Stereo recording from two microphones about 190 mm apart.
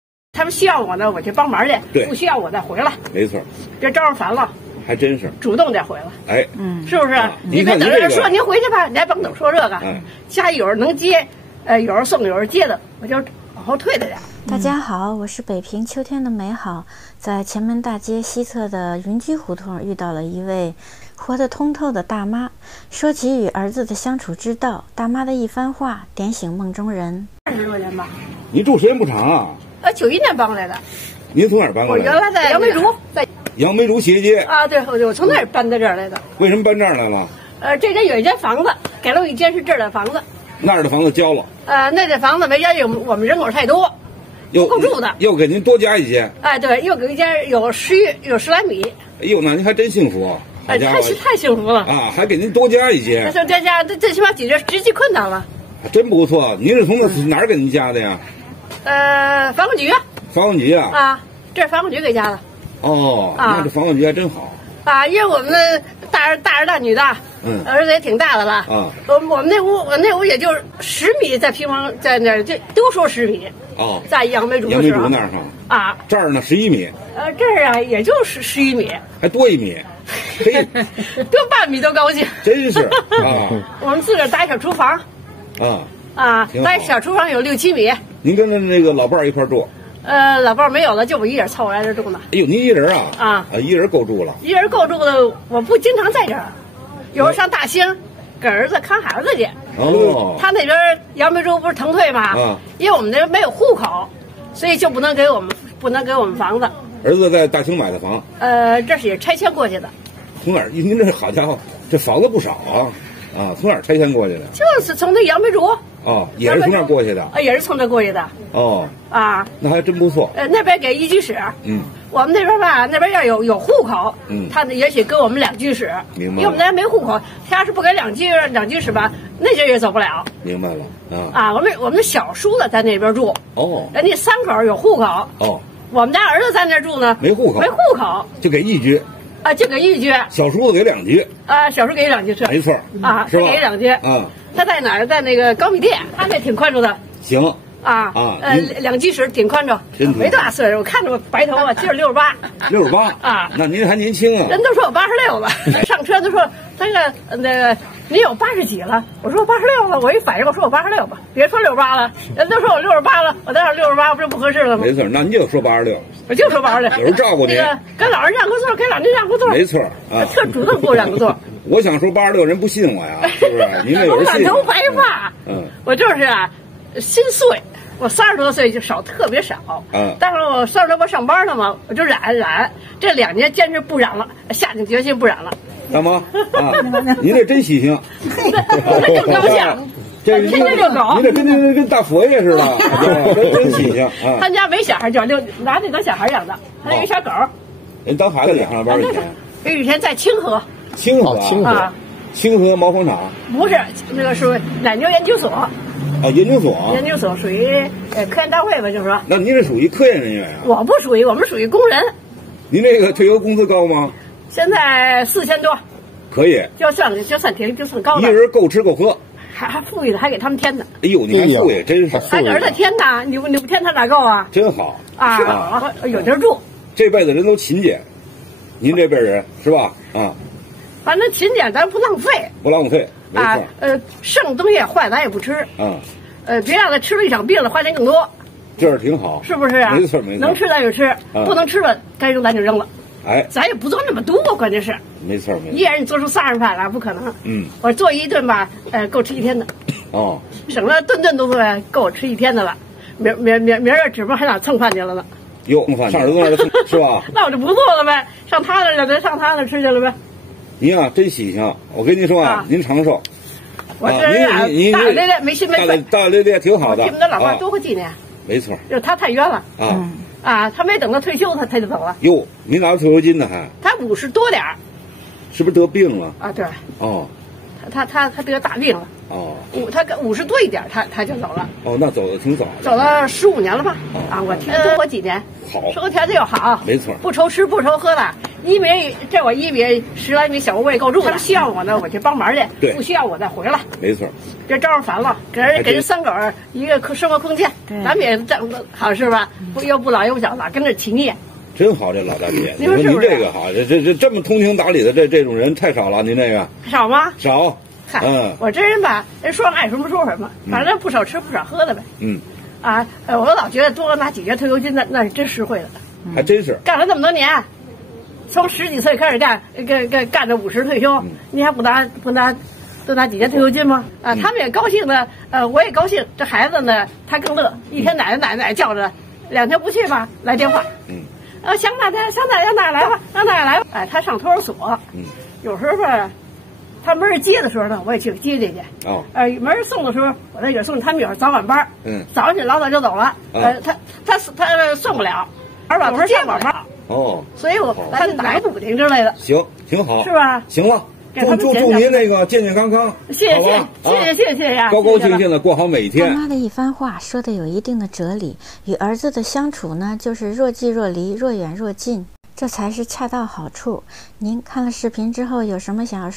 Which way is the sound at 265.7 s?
55° left (ahead or behind).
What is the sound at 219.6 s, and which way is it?
A woman's voice, 10° left (ahead or behind).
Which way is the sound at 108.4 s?
Centre (ahead or behind).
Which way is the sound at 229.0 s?
50° left (ahead or behind).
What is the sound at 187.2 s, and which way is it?
A man's voice, 55° left (ahead or behind).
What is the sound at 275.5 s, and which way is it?
Speech, 50° left (ahead or behind).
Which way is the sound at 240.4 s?
10° left (ahead or behind).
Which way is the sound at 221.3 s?
25° left (ahead or behind).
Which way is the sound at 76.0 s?
50° left (ahead or behind).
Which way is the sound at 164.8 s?
50° left (ahead or behind).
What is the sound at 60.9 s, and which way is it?
A woman's voice, centre (ahead or behind).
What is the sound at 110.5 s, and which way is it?
A man's voice, 50° left (ahead or behind).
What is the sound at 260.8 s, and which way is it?
Speech, 50° left (ahead or behind).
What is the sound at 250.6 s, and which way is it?
A woman's voice, centre (ahead or behind).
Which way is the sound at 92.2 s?
50° left (ahead or behind).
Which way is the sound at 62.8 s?
50° left (ahead or behind).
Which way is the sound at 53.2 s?
Centre (ahead or behind).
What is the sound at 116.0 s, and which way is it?
Speech, 55° left (ahead or behind).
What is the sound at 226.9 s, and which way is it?
A man's voice, 55° left (ahead or behind).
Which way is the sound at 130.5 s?
50° left (ahead or behind).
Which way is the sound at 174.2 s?
10° left (ahead or behind).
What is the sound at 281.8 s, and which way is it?
Speech, 55° left (ahead or behind).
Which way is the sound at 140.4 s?
50° left (ahead or behind).